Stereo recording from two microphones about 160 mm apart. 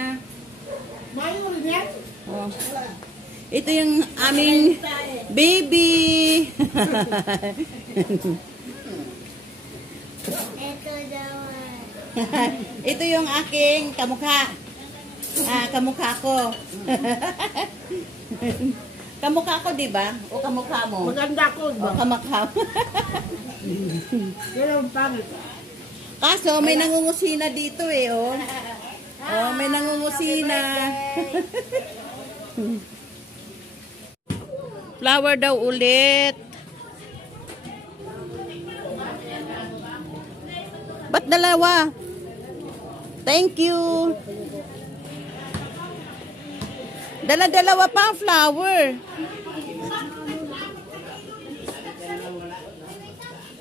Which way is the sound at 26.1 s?
15° right (ahead or behind).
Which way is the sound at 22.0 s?
20° right (ahead or behind).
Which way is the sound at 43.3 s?
40° right (ahead or behind).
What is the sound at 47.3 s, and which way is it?
Speech, 10° right (ahead or behind).